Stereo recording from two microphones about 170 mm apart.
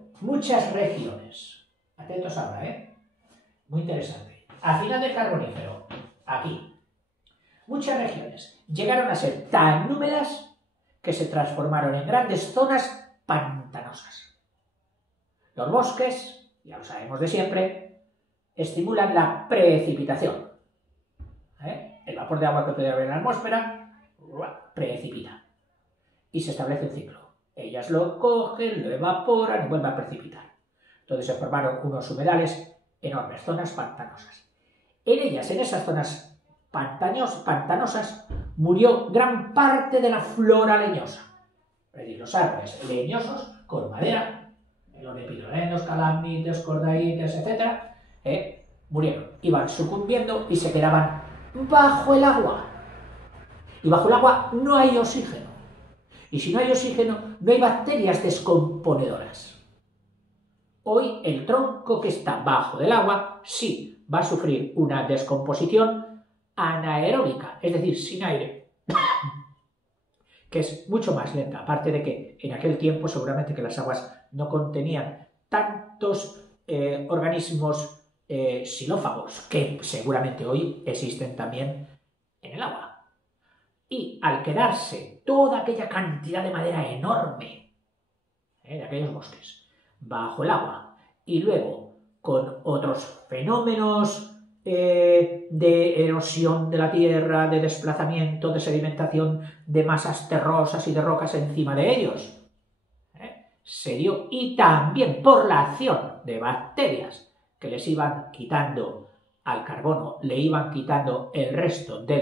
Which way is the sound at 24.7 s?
20° right (ahead or behind).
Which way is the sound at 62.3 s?
5° right (ahead or behind).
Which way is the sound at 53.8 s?
20° right (ahead or behind).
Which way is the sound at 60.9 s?
20° right (ahead or behind).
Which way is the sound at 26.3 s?
15° right (ahead or behind).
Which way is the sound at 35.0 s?
20° right (ahead or behind).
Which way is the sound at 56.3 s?
20° right (ahead or behind).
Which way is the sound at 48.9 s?
35° right (ahead or behind).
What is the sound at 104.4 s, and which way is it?
Mantra, 10° right (ahead or behind).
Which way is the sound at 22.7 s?
15° right (ahead or behind).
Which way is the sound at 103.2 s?
10° right (ahead or behind).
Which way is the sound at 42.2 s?
30° right (ahead or behind).